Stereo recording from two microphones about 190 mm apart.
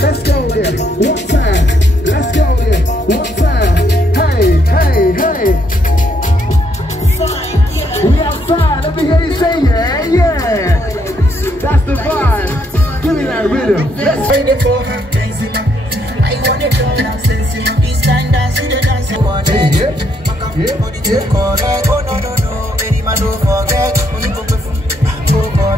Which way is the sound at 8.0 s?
30° left (ahead or behind).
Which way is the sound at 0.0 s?
60° left (ahead or behind).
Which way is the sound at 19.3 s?
25° right (ahead or behind).